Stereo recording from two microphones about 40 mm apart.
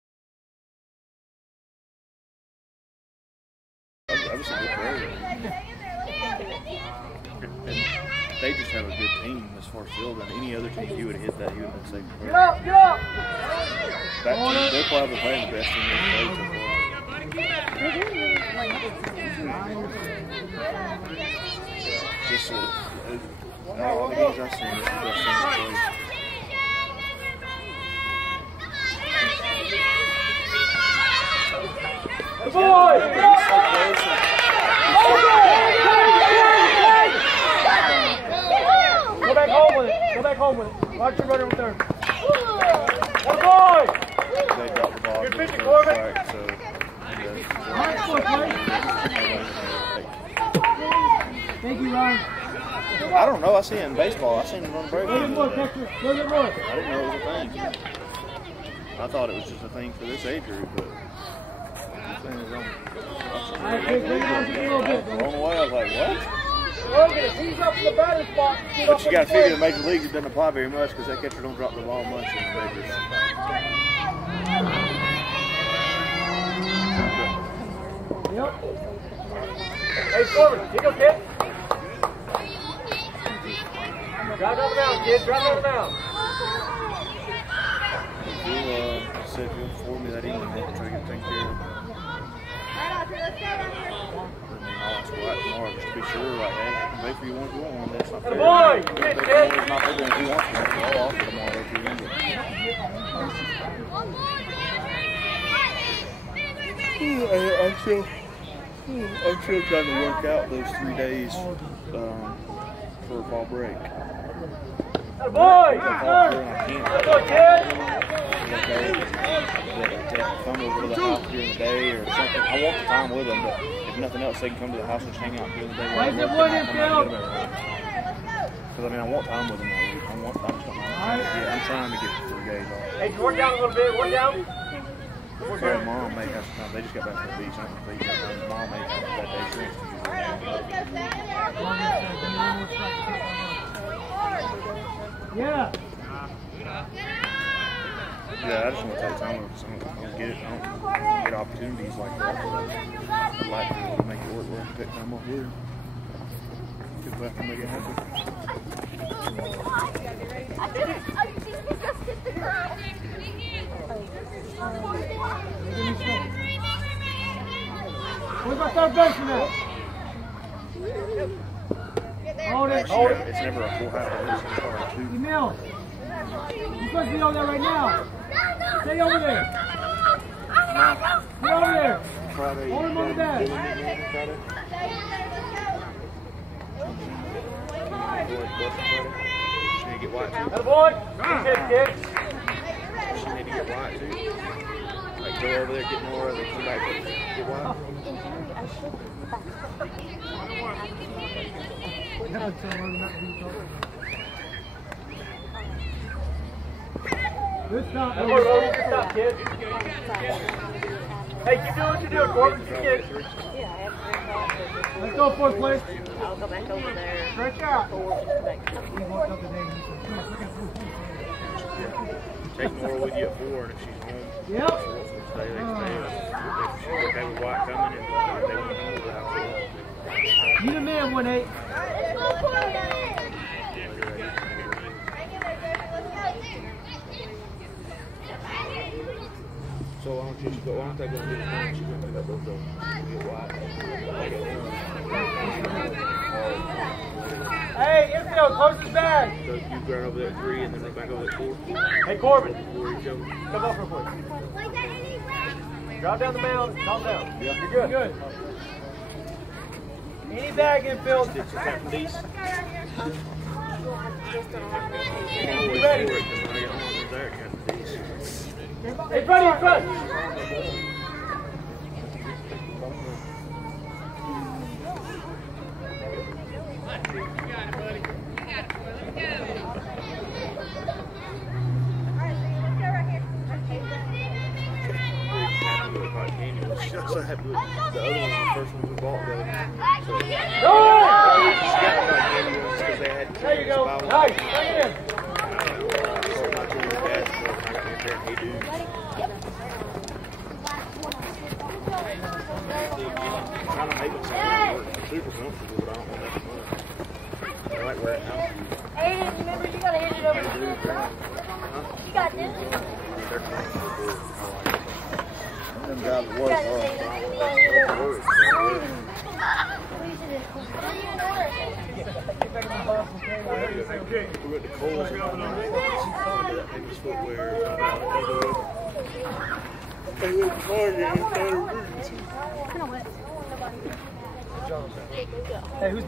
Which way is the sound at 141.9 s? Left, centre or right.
Right.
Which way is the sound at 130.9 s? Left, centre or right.
Centre.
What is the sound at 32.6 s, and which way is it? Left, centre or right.
A man's voice, right.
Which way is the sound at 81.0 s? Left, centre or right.
Right.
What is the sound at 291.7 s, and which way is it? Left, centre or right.
Chatter, right.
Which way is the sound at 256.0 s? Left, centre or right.
Right.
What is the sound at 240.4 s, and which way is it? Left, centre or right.
Speech, centre.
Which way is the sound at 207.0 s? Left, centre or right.
Right.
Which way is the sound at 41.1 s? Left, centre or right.
Centre.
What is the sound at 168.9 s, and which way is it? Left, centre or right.
Speech, centre.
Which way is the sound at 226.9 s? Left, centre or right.
Centre.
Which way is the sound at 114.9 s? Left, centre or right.
Right.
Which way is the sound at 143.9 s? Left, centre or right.
Centre.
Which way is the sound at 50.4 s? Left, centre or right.
Right.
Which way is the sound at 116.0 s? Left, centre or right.
Right.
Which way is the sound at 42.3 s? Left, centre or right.
Right.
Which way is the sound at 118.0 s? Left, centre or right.
Right.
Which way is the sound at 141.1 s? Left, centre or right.
Right.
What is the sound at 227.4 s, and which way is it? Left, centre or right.
Speech, centre.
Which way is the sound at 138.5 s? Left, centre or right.
Right.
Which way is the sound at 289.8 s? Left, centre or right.
Left.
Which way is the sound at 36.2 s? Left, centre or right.
Centre.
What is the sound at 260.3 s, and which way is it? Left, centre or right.
Speech, right.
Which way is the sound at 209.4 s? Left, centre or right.
Right.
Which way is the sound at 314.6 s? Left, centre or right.
Right.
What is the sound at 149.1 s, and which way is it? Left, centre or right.
Speech, centre.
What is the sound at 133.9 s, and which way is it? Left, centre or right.
Speech, centre.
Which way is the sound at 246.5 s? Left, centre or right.
Right.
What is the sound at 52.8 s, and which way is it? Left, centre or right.
Run, left.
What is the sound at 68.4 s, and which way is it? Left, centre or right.
Speech, left.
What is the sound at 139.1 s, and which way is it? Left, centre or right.
Speech, centre.